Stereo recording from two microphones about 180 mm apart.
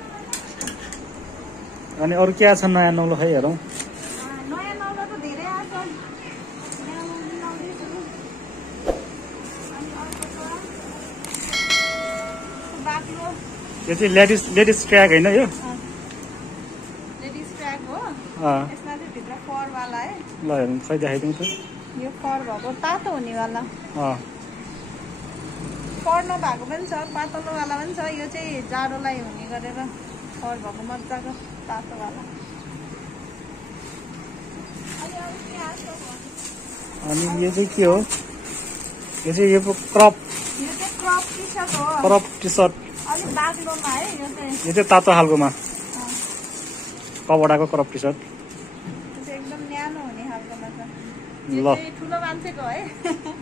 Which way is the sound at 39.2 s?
10° right (ahead or behind).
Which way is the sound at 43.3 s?
10° left (ahead or behind).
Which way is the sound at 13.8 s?
5° right (ahead or behind).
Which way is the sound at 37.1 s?
15° right (ahead or behind).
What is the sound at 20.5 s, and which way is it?
Speech, centre (ahead or behind).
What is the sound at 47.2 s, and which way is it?
Speech, 5° right (ahead or behind).